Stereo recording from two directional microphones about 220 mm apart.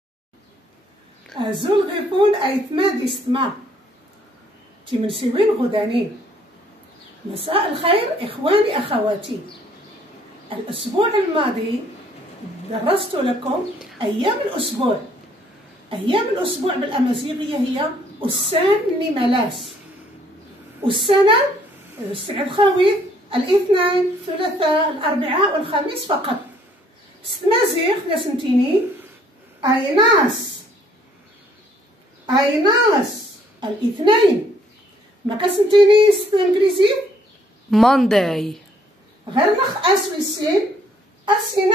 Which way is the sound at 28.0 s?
25° right (ahead or behind).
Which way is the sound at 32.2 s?
20° right (ahead or behind).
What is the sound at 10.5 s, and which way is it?
A woman's voice, 25° right (ahead or behind).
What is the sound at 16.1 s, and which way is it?
A woman's voice, 25° right (ahead or behind).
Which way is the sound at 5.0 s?
25° right (ahead or behind).